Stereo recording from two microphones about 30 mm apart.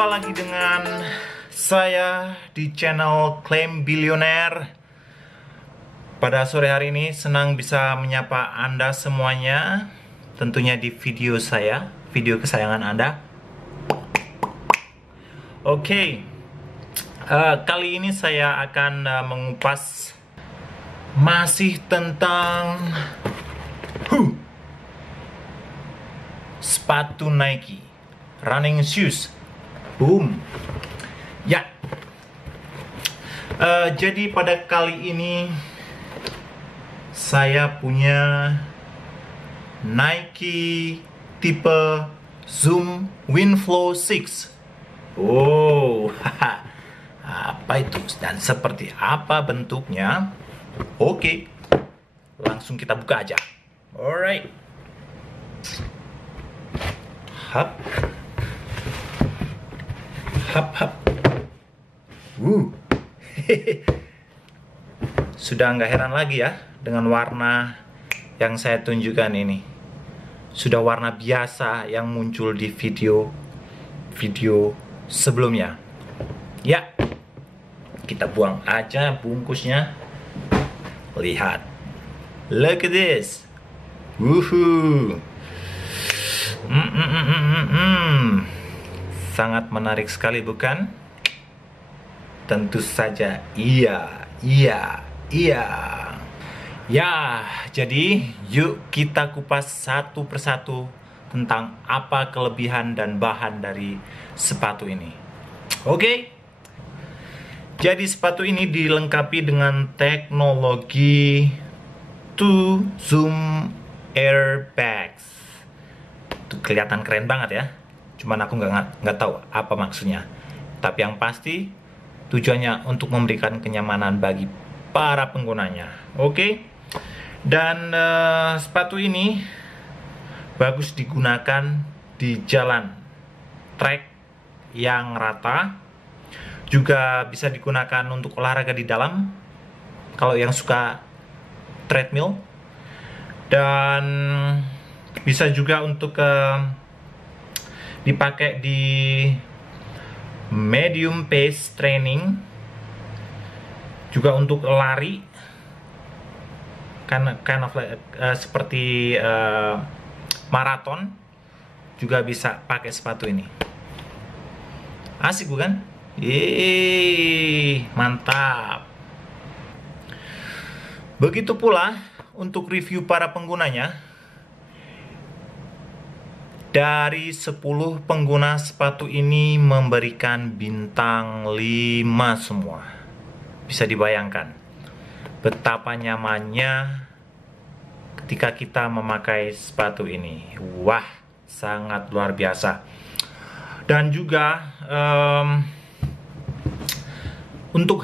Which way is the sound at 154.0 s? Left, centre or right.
Right.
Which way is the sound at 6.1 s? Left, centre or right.
Centre.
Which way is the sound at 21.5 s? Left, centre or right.
Centre.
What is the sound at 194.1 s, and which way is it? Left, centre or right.
Speech, right.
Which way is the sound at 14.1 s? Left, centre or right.
Centre.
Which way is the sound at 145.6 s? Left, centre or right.
Centre.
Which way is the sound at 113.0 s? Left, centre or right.
Centre.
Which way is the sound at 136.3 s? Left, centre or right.
Right.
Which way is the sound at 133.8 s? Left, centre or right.
Right.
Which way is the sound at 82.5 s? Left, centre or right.
Centre.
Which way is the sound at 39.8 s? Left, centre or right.
Centre.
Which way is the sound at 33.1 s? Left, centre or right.
Centre.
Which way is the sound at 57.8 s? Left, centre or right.
Centre.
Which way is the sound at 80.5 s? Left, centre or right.
Centre.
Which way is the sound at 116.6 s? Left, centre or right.
Centre.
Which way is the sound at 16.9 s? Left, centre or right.
Centre.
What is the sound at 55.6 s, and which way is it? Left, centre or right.
Mouse, centre.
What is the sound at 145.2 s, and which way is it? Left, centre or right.
Speech, right.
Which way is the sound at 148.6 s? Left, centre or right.
Right.